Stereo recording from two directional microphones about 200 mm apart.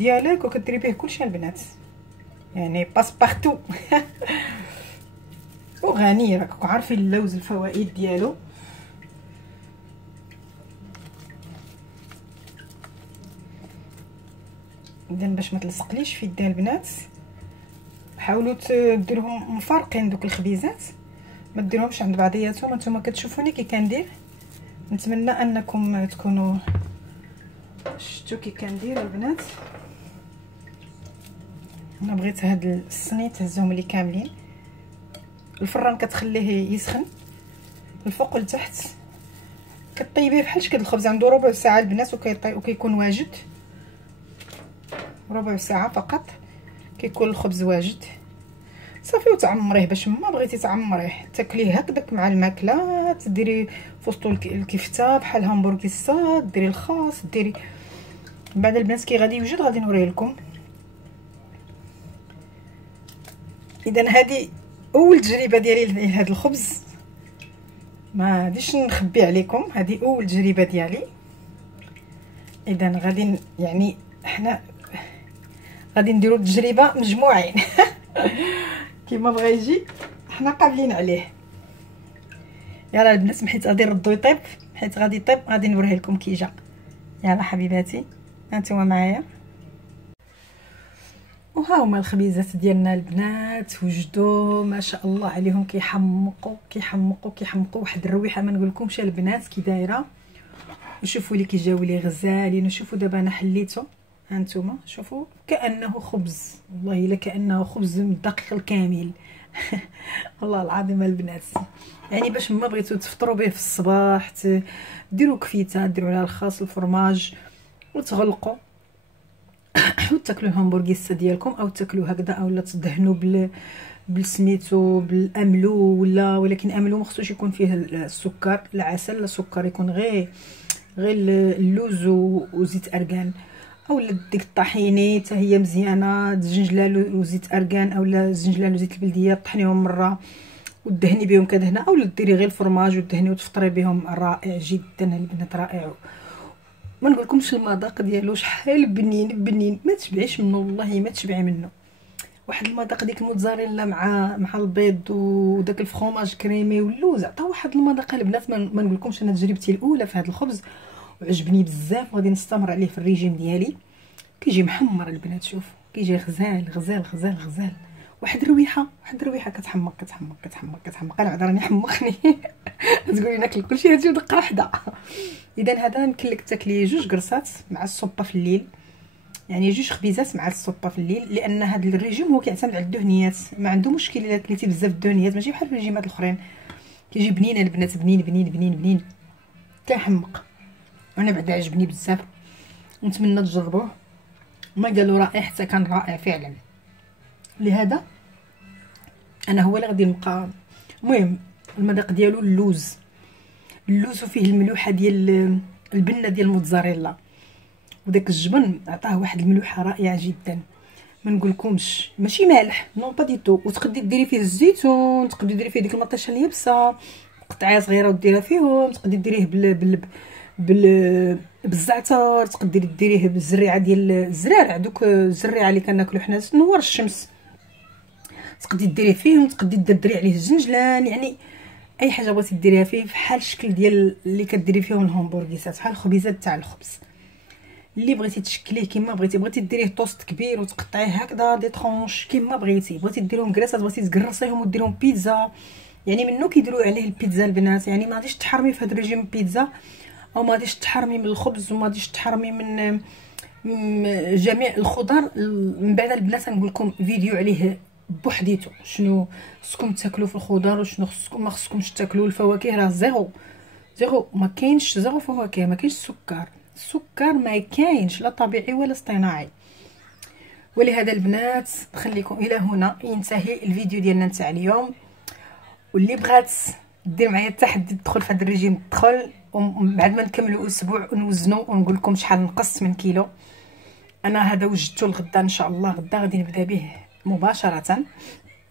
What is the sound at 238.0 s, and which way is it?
Speech, 45° right (ahead or behind).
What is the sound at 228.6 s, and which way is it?
Speech, 45° right (ahead or behind).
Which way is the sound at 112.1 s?
45° right (ahead or behind).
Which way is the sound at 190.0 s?
40° right (ahead or behind).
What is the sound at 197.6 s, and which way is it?
Speech, 40° right (ahead or behind).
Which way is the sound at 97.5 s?
50° right (ahead or behind).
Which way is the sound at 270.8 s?
45° right (ahead or behind).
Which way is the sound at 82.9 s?
50° right (ahead or behind).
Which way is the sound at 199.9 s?
40° right (ahead or behind).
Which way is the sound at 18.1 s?
50° right (ahead or behind).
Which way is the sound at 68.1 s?
45° right (ahead or behind).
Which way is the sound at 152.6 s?
45° right (ahead or behind).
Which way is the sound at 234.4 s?
50° right (ahead or behind).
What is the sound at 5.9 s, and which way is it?
Speech, 50° right (ahead or behind).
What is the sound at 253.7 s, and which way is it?
A woman's voice, 45° right (ahead or behind).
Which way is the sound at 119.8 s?
45° right (ahead or behind).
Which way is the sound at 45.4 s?
50° right (ahead or behind).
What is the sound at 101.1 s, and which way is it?
Speech, 45° right (ahead or behind).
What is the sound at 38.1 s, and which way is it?
A woman's voice, 50° right (ahead or behind).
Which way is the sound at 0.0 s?
50° right (ahead or behind).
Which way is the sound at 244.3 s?
45° right (ahead or behind).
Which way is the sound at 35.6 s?
50° right (ahead or behind).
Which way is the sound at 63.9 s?
50° right (ahead or behind).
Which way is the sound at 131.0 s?
45° right (ahead or behind).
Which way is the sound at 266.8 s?
45° right (ahead or behind).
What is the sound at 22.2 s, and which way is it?
A woman's voice, 45° right (ahead or behind).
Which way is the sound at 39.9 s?
50° right (ahead or behind).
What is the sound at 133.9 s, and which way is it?
Speech, 50° right (ahead or behind).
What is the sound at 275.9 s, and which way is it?
A woman's voice, 50° right (ahead or behind).